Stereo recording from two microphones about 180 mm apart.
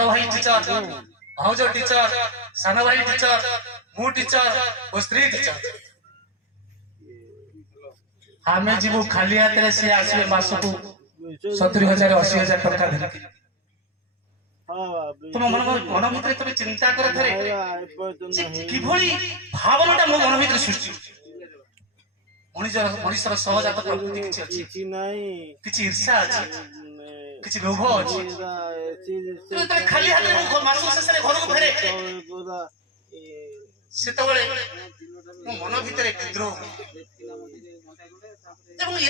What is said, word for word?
भाई teacher भाउज teacher साना भाई teacher मु टीचर और स्त्री टीचर आमे जीवु खाली हाथ रे से आसीबे मासकु सत्तर हजार अस्सी हजार टका धरि तुम मन मन भीतर तुम चिंता कर थरे कि भली भावनाटा मो मन भीतर सृष्टि मनुष्य मनुष्यर सहजात प्रकृति किछि अछि किछि नाही किछि ईर्ष्या अछि किछि लोभ अछि तो खाली हाथ रे मास शेष रे घर को फेरे सेतबेले मो मन भीतर विद्रोह এবং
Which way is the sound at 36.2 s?
40° right (ahead or behind).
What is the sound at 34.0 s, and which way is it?
A man's voice, 75° right (ahead or behind).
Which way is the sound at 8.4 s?
35° right (ahead or behind).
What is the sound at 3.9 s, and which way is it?
A man's voice, 35° right (ahead or behind).